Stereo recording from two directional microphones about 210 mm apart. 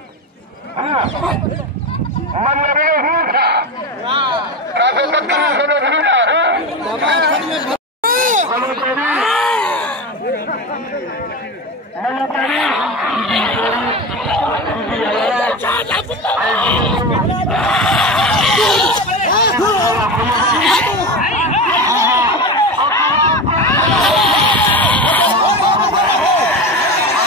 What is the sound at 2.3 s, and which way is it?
Speech, 35° right (ahead or behind).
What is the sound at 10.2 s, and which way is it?
Chatter, 45° left (ahead or behind).